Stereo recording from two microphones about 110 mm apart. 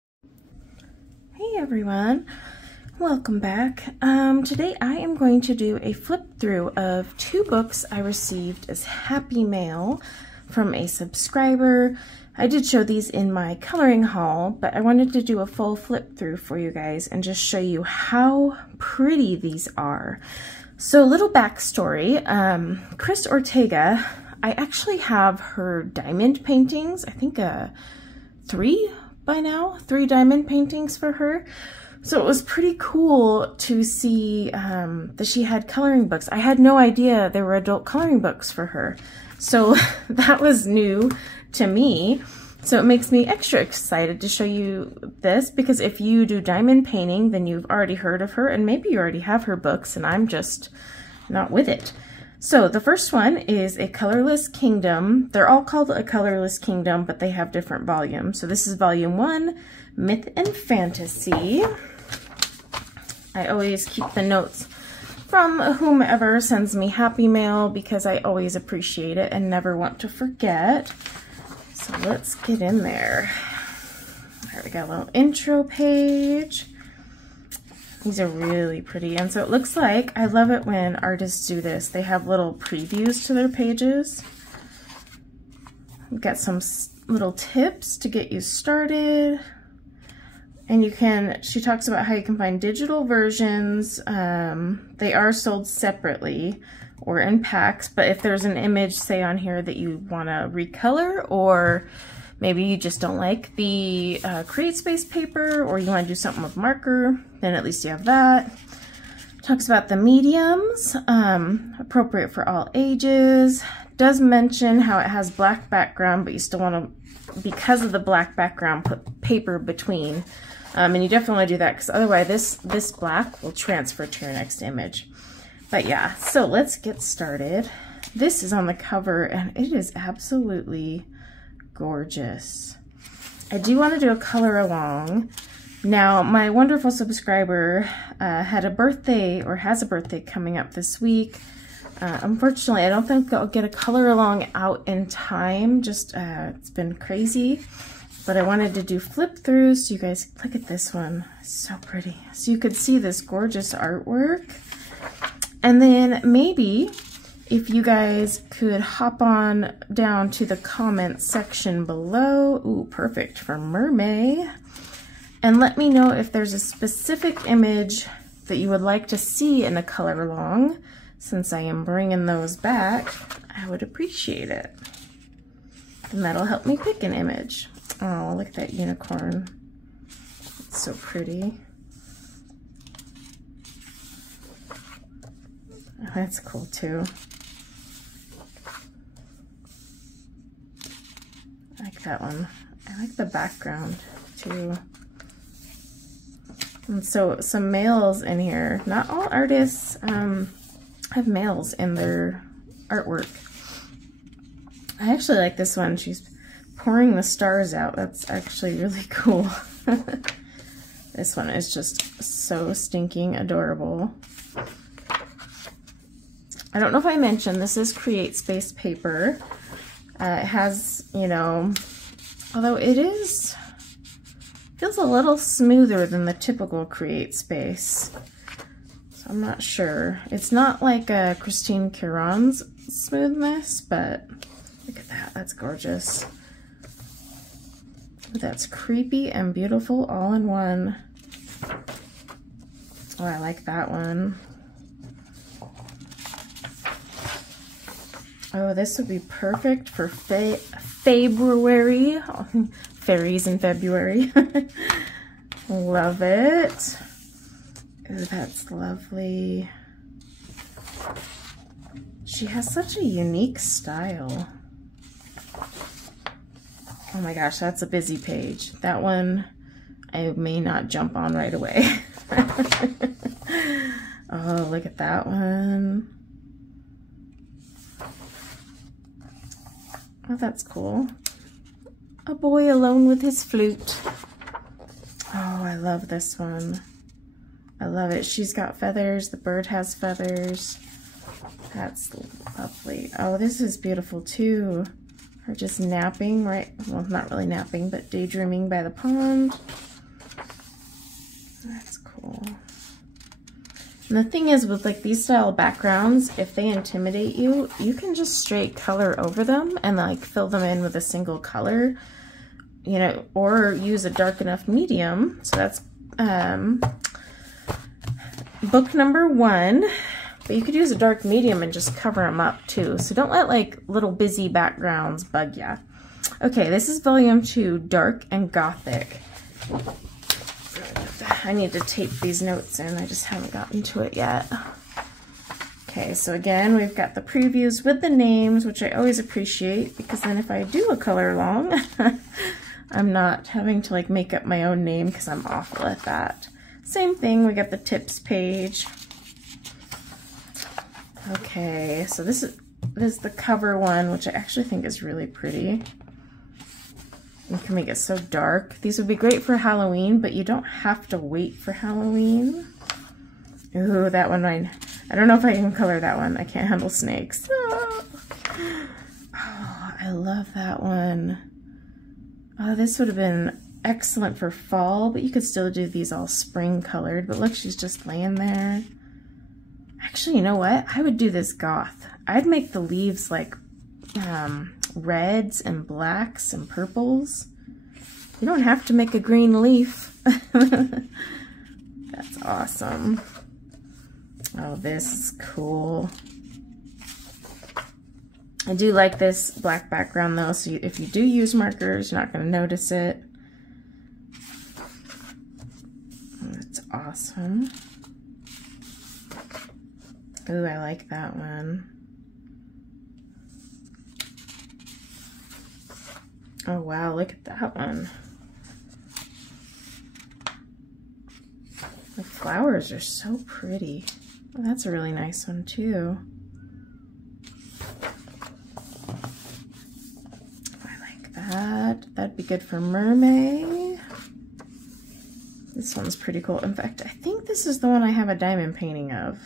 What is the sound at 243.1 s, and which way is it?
Speech, 30° right (ahead or behind).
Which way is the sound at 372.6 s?
35° right (ahead or behind).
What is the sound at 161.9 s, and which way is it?
A woman's voice, 30° right (ahead or behind).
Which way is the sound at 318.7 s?
20° right (ahead or behind).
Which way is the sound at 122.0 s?
25° right (ahead or behind).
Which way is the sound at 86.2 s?
30° right (ahead or behind).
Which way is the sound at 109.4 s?
35° right (ahead or behind).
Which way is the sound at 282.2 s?
40° right (ahead or behind).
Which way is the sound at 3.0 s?
25° right (ahead or behind).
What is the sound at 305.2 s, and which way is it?
Speech, 45° right (ahead or behind).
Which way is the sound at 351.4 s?
30° right (ahead or behind).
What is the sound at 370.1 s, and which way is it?
A woman's voice, 40° right (ahead or behind).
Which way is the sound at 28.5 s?
50° right (ahead or behind).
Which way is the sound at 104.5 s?
25° right (ahead or behind).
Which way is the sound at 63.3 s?
15° right (ahead or behind).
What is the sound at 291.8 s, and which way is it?
Speech, 30° right (ahead or behind).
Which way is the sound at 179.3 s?
75° right (ahead or behind).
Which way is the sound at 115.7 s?
25° right (ahead or behind).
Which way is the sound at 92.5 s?
30° right (ahead or behind).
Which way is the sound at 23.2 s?
20° right (ahead or behind).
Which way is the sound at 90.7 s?
30° right (ahead or behind).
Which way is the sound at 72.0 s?
15° right (ahead or behind).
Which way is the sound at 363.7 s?
25° right (ahead or behind).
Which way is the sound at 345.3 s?
15° right (ahead or behind).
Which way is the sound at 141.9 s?
20° right (ahead or behind).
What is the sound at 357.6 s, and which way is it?
Speech, 25° right (ahead or behind).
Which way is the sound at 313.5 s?
25° right (ahead or behind).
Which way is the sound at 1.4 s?
20° right (ahead or behind).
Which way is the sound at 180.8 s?
30° right (ahead or behind).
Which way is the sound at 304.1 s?
40° right (ahead or behind).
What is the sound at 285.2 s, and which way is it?
Speech, 30° right (ahead or behind).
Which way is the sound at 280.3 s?
30° right (ahead or behind).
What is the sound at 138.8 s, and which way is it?
Speech, 35° right (ahead or behind).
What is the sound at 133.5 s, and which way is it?
A woman's voice, 20° right (ahead or behind).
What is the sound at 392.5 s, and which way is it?
A woman's voice, 30° right (ahead or behind).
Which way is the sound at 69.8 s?
40° right (ahead or behind).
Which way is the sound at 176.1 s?
30° right (ahead or behind).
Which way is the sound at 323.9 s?
30° right (ahead or behind).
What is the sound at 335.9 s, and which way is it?
Speech, 30° right (ahead or behind).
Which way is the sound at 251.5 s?
20° right (ahead or behind).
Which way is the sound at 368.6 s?
25° right (ahead or behind).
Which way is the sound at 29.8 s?
35° right (ahead or behind).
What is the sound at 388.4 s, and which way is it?
A woman's voice, 25° right (ahead or behind).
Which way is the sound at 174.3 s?
20° right (ahead or behind).